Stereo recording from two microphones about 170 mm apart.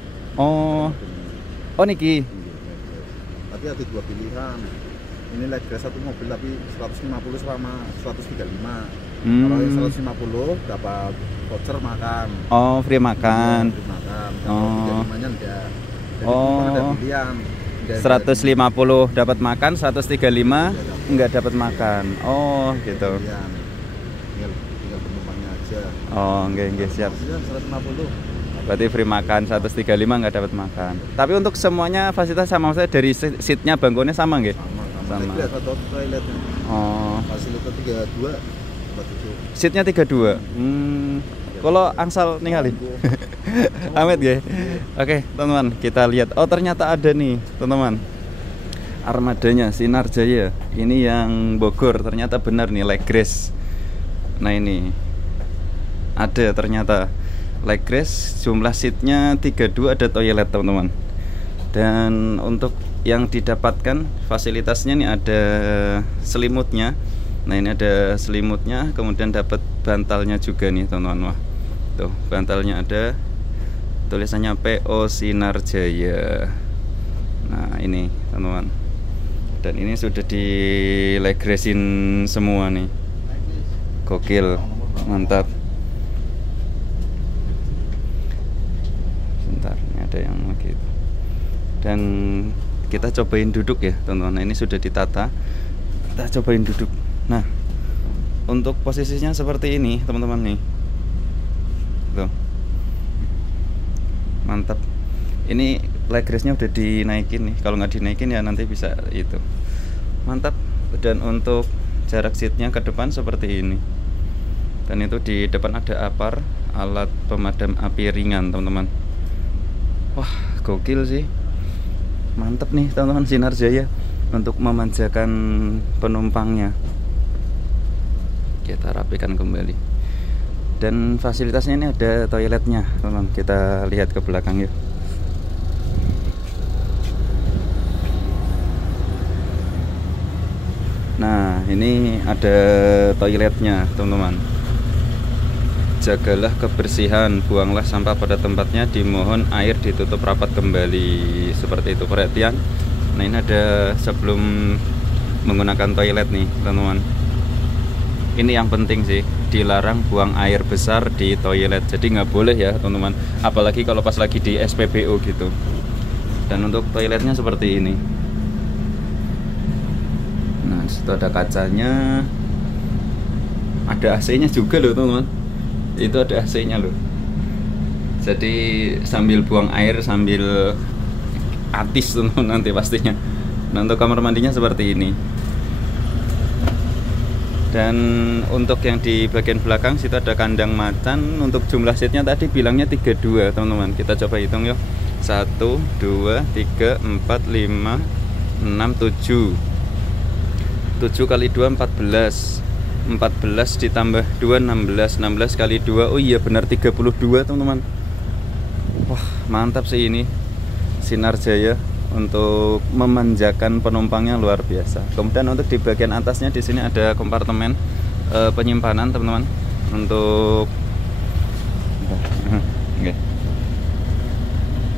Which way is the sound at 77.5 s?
5° right (ahead or behind).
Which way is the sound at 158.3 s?
5° right (ahead or behind).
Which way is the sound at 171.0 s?
20° right (ahead or behind).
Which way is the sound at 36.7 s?
10° right (ahead or behind).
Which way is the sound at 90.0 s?
10° right (ahead or behind).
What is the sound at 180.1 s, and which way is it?
Speech, centre (ahead or behind).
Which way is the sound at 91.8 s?
10° right (ahead or behind).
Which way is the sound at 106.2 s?
15° right (ahead or behind).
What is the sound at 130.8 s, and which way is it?
Speech, 15° right (ahead or behind).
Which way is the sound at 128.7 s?
5° right (ahead or behind).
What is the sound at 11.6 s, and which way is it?
Speech, 10° left (ahead or behind).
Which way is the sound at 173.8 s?
10° right (ahead or behind).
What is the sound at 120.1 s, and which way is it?
Speech, 5° right (ahead or behind).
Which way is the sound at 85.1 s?
10° left (ahead or behind).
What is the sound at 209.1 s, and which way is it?
Speech, 10° right (ahead or behind).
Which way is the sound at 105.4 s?
Centre (ahead or behind).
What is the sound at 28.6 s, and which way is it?
Speech, 10° right (ahead or behind).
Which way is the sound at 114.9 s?
Centre (ahead or behind).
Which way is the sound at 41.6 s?
5° right (ahead or behind).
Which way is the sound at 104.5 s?
Centre (ahead or behind).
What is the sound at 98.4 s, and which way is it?
Speech, centre (ahead or behind).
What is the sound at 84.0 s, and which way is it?
Speech, 5° right (ahead or behind).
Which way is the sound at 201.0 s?
5° right (ahead or behind).